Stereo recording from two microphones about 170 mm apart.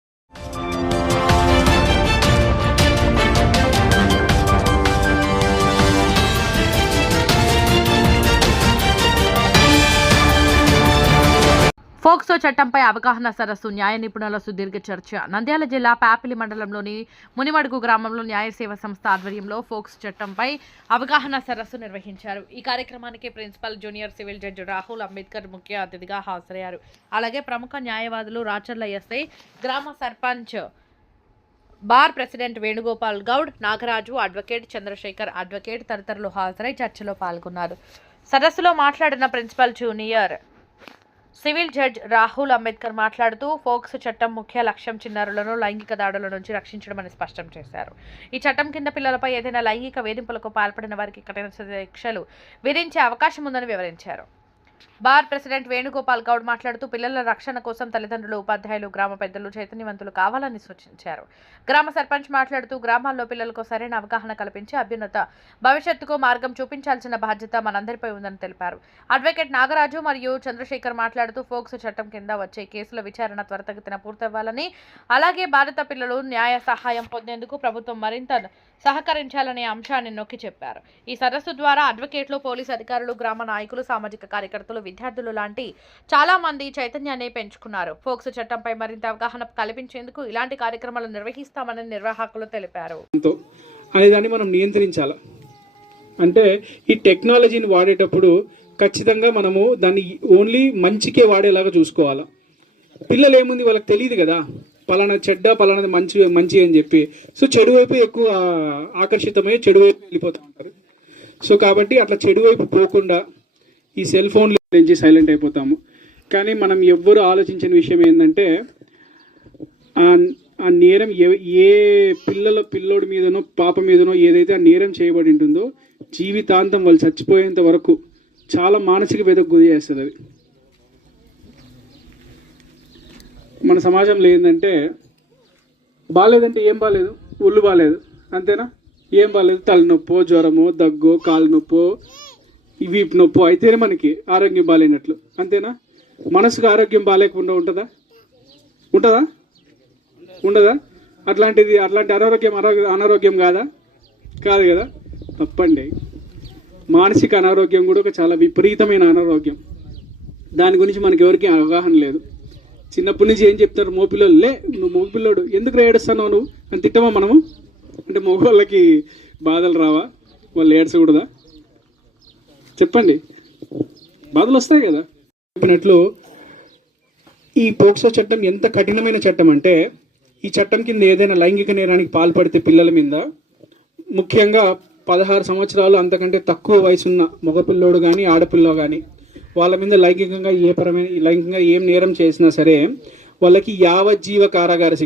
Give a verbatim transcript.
POCSO చట్టంపై అవగాహన సదస్సు న్యాయ నిపుణుల సుదీర్ఘ చర్చ. నంద్యాల జిల్లా పాపిలి మండలంలోని మునిమడుగు గ్రామంలో న్యాయ సేవ సంస్థ ఆధ్వర్యంలో ఫోక్స్ చట్టంపై అవగాహన సదస్సు నిర్వహించారు. ఈ కార్యక్రమానికి principal junior civil judge Rahul Ambedkar ముఖ్య అతిథిగా హాజరయ్యారు. అలాగే ప్రముఖ న్యాయవాదులు రాచర్ల ఎస్ఐ, గ్రామ sarpanch, bar president Venugopal Goud, Nagaraju, advocate Chandrasekhar, advocate తదితరులు హాజరై చర్చలో పాల్గొన్నారు. సదస్సులో మాట్లాడిన principal junior civil judge Rahul Ambedkar మాట్లాడుతూ ఫోక్స్ చట్టం ముఖ్య లక్ష్యం చిన్నారులను లైంగిక దాడుల నుంచి రక్షించడమని స్పష్టం చేశారు. ఈ చట్టం కింద పిల్లలపై ఏదైనా లైంగిక వేధింపులకు పాల్పడిన వారికి కఠిన శిక్షలు విధించే అవకాశం ఉందని వివరించారు. బార్ ప్రెసిడెంట్ వేణుగోపాల్ గౌడ్ మాట్లాడుతూ పిల్లల రక్షణ కోసం తల్లిదండ్రులు, ఉపాధ్యాయులు, గ్రామ పెద్దలు చైతన్యవంతులు కావాలని సూచించారు. గ్రామ సర్పంచ్ మాట్లాడుతూ గ్రామాల్లో పిల్లలకు సరైన అవగాహన కల్పించి అభ్యున్నత భవిష్యత్తుకు మార్గం చూపించాల్సిన బాధ్యత మనందరిపై ఉందని తెలిపారు. అడ్వకేట్ నాగరాజు మరియు చంద్రశేఖర్ మాట్లాడుతూ ఫోక్స్ చట్టం కింద వచ్చే కేసుల విచారణ త్వరితగతిన పూర్తవ్వాలని, అలాగే బాధిత పిల్లలు న్యాయ సహాయం పొందేందుకు ప్రభుత్వం మరింత సహకరించాలనే అంశాన్ని నొక్కి చెప్పారు. ఈ సదస్సు ద్వారా అడ్వకేట్లు, పోలీసు అధికారులు, గ్రామ నాయకులు, సామాజిక కార్యకర్తలు, విద్యార్థులు లాంటి చాలా మంది చైతన్యాన్ని పెంచుకున్నారు. ఫోక్స్ చట్టంపై మరింత అవగాహన కల్పించేందుకు ఇలాంటి కార్యక్రమాలు నిర్వహిస్తామని నిర్వాహకులు తెలిపారు. అనేదాన్ని మనం నియంత్రించాలి అంటే ఈ టెక్నాలజీని వాడేటప్పుడు ఖచ్చితంగా మనము దాన్ని ఓన్లీ మంచికే వాడేలాగా చూసుకోవాలా. పిల్లలు ఏముంది వాళ్ళకి తెలియదు కదా, పలానా చెడ్డ పలానాది మంచి మంచి అని చెప్పి. సో చెడు వైపు ఎక్కువ ఆకర్షితమై చెడు వైపు వెళ్ళిపోతూ ఉంటారు. సో కాబట్టి అట్లా చెడు వైపు పోకుండా ఈ సెల్ ఫోన్ల నుంచి సైలెంట్ అయిపోతాము. కానీ మనం ఎవ్వరూ ఆలోచించిన విషయం ఏంటంటే ఆ నేరం ఏ ఏ పిల్లల పిల్లోడి మీదనో పాప మీదనో ఏదైతే ఆ నేరం చేయబడి ఉంటుందో జీవితాంతం వాళ్ళు చచ్చిపోయేంత వరకు చాలా మానసిక వేదకు గురి చేస్తుంది. అది మన సమాజంలో ఏంటంటే బాగాలేదంటే ఏం బాగాలేదు, ఒళ్ళు బాగాలేదు అంతేనా, ఏం బాగాలేదు, తలనొప్పో, జ్వరమో, దగ్గో, కాలు నొప్పో, వీపు నొప్పో అయితేనే మనకి ఆరోగ్యం బాగాలేనట్లు అంతేనా. మనసుకు ఆరోగ్యం బాగాలేకుండా ఉంటుందా ఉంటుందా ఉండదా? అట్లాంటిది అట్లాంటి అనారోగ్యం అనారోగ్యం అనారోగ్యం కాదా? కాదు కదా, తప్పండి. మానసిక అనారోగ్యం కూడా ఒక చాలా విపరీతమైన అనారోగ్యం. దాని గురించి మనకి ఎవరికి అవగాహన లేదు. చిన్నప్పటి నుంచి ఏం చెప్తారు, మోపిల్లలు లే నువ్వు మోపిల్లోడు ఎందుకు ఏడుస్తున్నావు నువ్వు అని తిట్టమా మనము? అంటే మగవాళ్ళకి బాధలు రావా? వాళ్ళు ఏడ్చకూడదా? చెప్పండి, బాధలు వస్తాయి కదా. చెప్పినట్లు ఈ పోక్సో చట్టం ఎంత కఠినమైన చట్టం అంటే ఈ చట్టం కింద ఏదైనా లైంగిక నేరానికి పాల్పడితే పిల్లల మీద, ముఖ్యంగా పదహారు సంవత్సరాలు అంతకంటే తక్కువ వయసున్న మగపిల్లోడు కానీ ఆడపిల్ల కానీ వాళ్ళ మీద లైంగికంగా ఏ పరమైన లైంగికంగా ఏం నేరం చేసినా సరే వాళ్ళకి యావజ్జీవ కారాగార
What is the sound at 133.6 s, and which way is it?
A man's voice, 55° right (ahead or behind).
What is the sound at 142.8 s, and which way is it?
A man's voice, 40° right (ahead or behind).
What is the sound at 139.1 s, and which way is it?
A man's voice, 40° right (ahead or behind).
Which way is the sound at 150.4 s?
45° right (ahead or behind).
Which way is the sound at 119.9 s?
45° right (ahead or behind).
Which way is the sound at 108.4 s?
45° right (ahead or behind).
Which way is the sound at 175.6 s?
45° right (ahead or behind).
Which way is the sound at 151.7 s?
45° right (ahead or behind).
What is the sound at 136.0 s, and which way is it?
A man's voice, 35° right (ahead or behind).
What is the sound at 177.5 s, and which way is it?
Speech, 50° right (ahead or behind).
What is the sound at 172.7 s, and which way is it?
A man's voice, 40° right (ahead or behind).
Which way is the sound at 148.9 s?
45° right (ahead or behind).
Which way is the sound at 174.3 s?
40° right (ahead or behind).